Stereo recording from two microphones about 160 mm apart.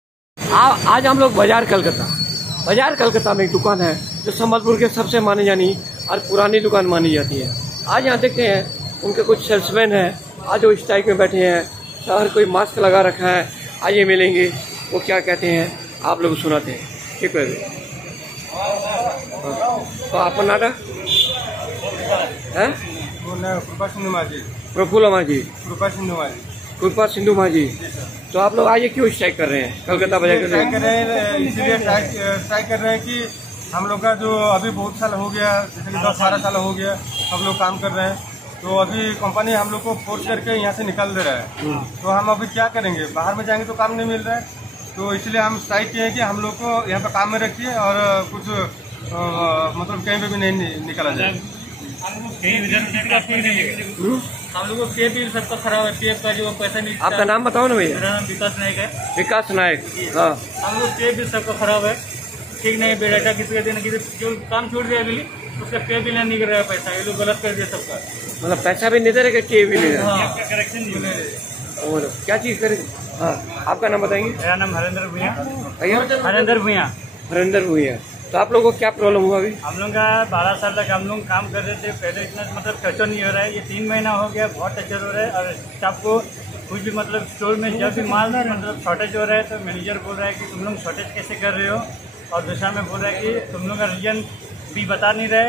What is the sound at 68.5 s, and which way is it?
Speech, 5° right (ahead or behind).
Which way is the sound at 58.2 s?
30° left (ahead or behind).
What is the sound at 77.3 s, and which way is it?
A man's voice, centre (ahead or behind).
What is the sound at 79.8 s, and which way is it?
Speech, 30° left (ahead or behind).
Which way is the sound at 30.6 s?
35° left (ahead or behind).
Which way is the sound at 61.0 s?
30° left (ahead or behind).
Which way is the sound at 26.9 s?
Centre (ahead or behind).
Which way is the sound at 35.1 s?
20° left (ahead or behind).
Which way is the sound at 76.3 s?
25° left (ahead or behind).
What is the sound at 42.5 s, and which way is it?
Speech, 25° left (ahead or behind).